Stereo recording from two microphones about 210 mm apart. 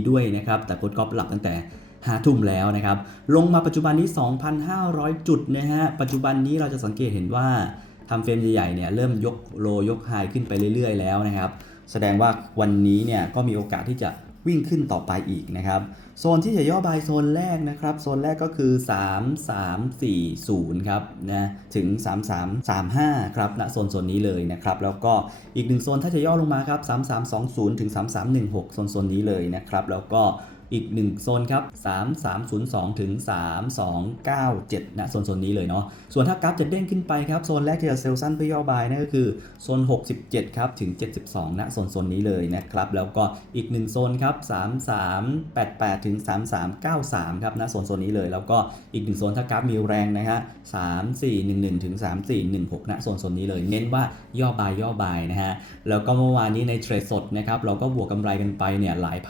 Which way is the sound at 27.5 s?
15° right (ahead or behind).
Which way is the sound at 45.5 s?
20° right (ahead or behind).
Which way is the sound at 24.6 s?
15° right (ahead or behind).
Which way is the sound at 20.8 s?
20° right (ahead or behind).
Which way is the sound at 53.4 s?
20° right (ahead or behind).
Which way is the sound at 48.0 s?
15° right (ahead or behind).